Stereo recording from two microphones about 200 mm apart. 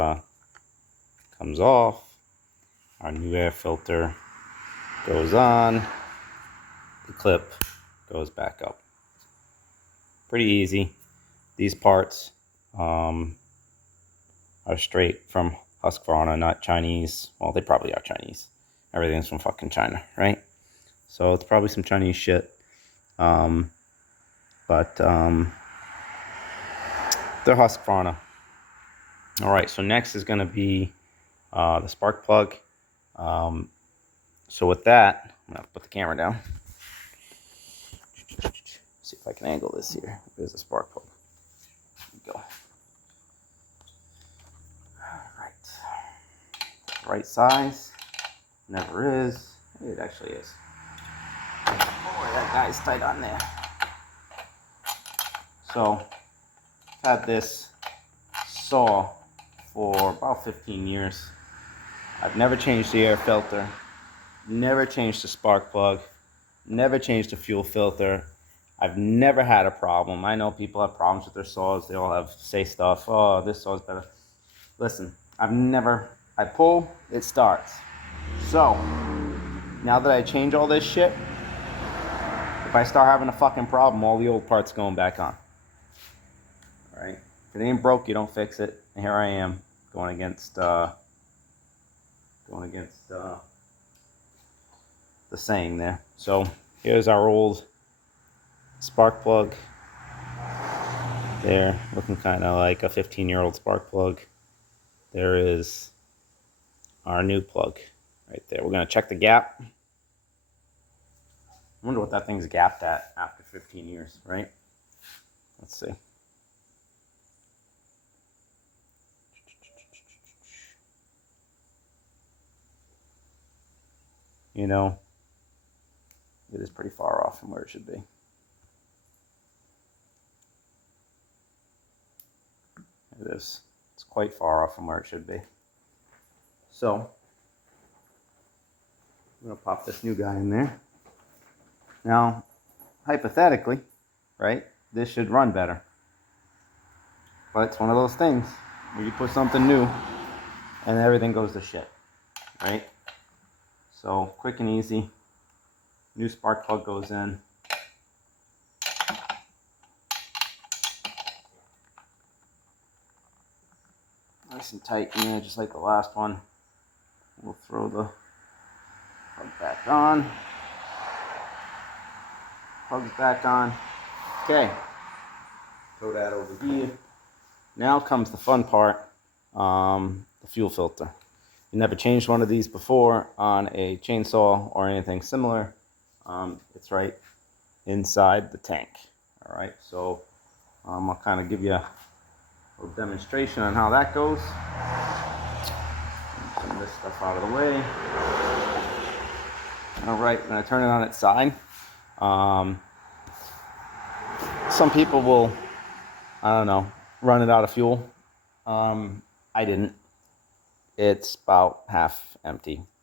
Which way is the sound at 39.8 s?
20° left (ahead or behind).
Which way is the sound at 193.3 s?
15° left (ahead or behind).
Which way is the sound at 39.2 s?
30° left (ahead or behind).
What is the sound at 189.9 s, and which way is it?
Speech, 30° left (ahead or behind).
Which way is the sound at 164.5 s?
20° left (ahead or behind).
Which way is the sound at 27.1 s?
60° left (ahead or behind).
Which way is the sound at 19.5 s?
55° left (ahead or behind).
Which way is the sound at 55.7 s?
20° left (ahead or behind).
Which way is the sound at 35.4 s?
5° right (ahead or behind).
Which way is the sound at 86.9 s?
20° left (ahead or behind).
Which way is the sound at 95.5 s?
25° left (ahead or behind).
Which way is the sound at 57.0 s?
25° left (ahead or behind).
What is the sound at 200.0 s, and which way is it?
Speech, 20° left (ahead or behind).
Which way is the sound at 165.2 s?
25° left (ahead or behind).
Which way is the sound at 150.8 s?
30° left (ahead or behind).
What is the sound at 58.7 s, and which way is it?
Speech, 25° left (ahead or behind).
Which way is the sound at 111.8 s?
20° left (ahead or behind).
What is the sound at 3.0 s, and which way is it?
Speech, 40° left (ahead or behind).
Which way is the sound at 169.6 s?
15° left (ahead or behind).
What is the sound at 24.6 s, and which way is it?
Speech, 65° left (ahead or behind).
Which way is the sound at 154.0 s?
15° left (ahead or behind).